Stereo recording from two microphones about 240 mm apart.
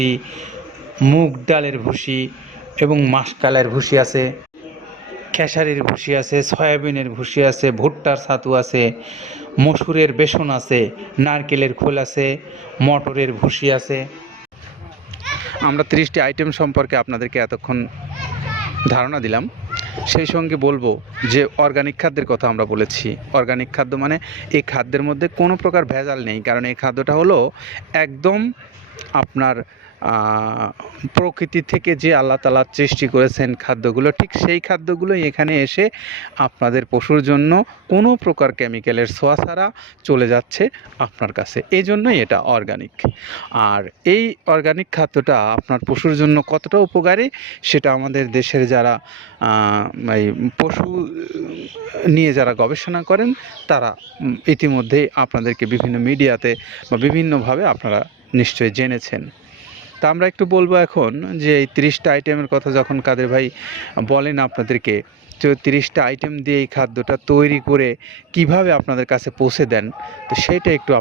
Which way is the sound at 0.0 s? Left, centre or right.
Right.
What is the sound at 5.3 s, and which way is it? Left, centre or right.
Speech, right.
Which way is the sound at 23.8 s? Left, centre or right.
Right.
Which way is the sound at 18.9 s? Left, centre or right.
Right.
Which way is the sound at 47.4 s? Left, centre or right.
Right.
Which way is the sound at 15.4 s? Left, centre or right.
Right.